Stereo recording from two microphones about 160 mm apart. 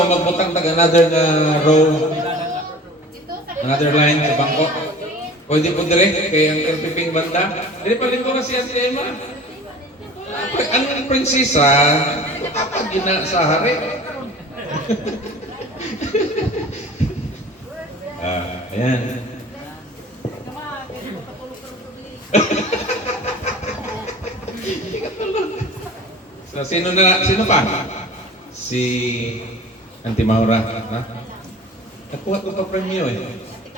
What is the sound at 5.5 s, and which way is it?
Speech, 45° left (ahead or behind).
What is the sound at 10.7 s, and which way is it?
Speech, 45° left (ahead or behind).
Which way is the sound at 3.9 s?
45° left (ahead or behind).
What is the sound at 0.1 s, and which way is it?
Speech, 45° left (ahead or behind).